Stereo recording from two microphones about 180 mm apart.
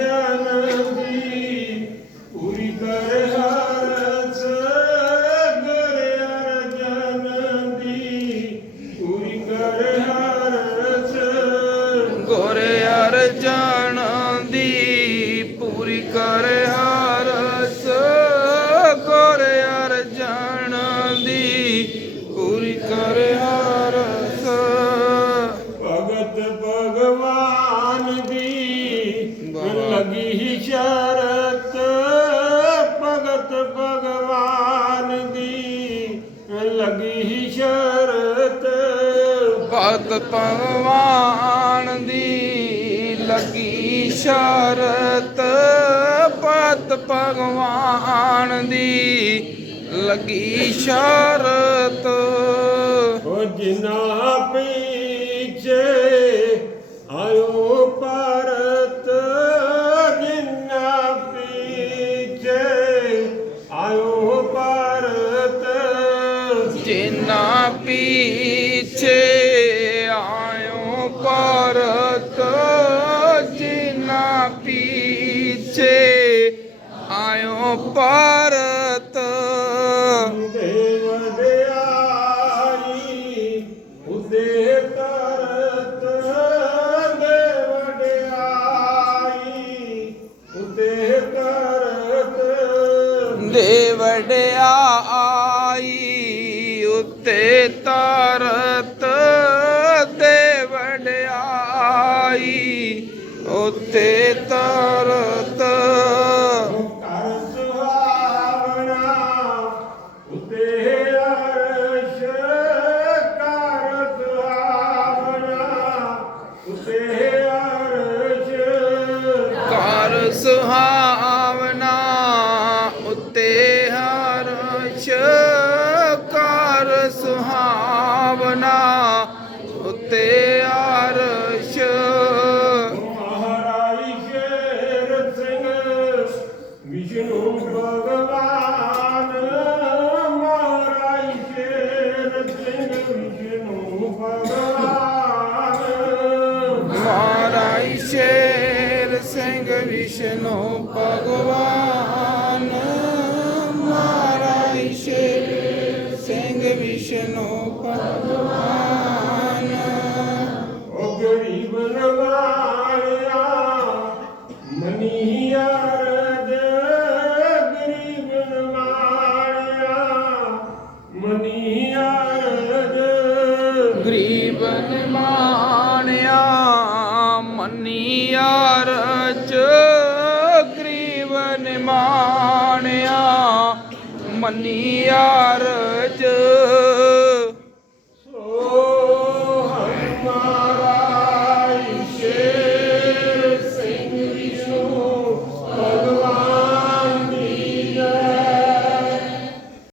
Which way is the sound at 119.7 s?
25° right (ahead or behind).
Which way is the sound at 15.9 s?
10° right (ahead or behind).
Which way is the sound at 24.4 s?
Centre (ahead or behind).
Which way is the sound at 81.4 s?
40° left (ahead or behind).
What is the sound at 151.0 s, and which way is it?
Chant, 35° right (ahead or behind).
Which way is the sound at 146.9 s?
20° right (ahead or behind).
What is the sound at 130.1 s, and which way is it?
Male singing, 25° right (ahead or behind).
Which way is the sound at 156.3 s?
35° right (ahead or behind).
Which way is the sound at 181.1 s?
15° right (ahead or behind).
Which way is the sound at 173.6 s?
10° left (ahead or behind).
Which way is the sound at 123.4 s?
25° right (ahead or behind).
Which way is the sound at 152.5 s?
40° right (ahead or behind).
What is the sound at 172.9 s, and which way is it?
Chant, 25° left (ahead or behind).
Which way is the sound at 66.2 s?
Centre (ahead or behind).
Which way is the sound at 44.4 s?
15° right (ahead or behind).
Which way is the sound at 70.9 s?
15° right (ahead or behind).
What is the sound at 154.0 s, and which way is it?
Music, 40° right (ahead or behind).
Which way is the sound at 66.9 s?
Centre (ahead or behind).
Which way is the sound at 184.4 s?
10° right (ahead or behind).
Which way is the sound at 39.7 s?
5° right (ahead or behind).